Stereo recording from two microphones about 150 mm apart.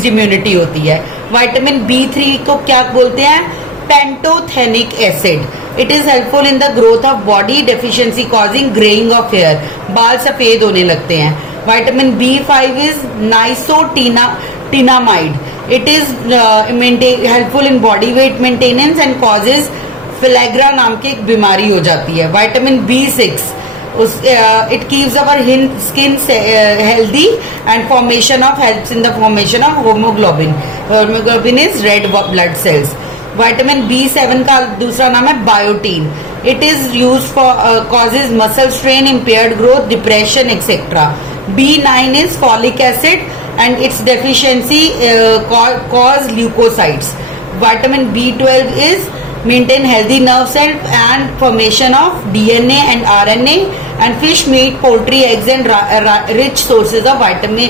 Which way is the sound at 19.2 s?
55° right (ahead or behind).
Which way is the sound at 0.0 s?
60° right (ahead or behind).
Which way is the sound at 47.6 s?
50° right (ahead or behind).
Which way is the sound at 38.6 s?
55° right (ahead or behind).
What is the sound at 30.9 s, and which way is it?
A woman's voice, 55° right (ahead or behind).